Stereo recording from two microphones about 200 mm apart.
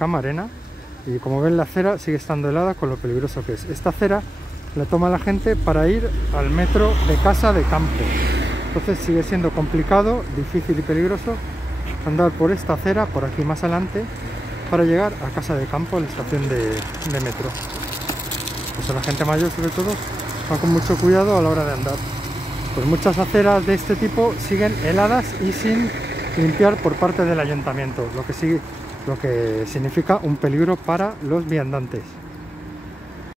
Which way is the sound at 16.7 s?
20° left (ahead or behind).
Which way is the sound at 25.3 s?
55° right (ahead or behind).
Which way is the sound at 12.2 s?
5° left (ahead or behind).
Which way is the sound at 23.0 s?
Centre (ahead or behind).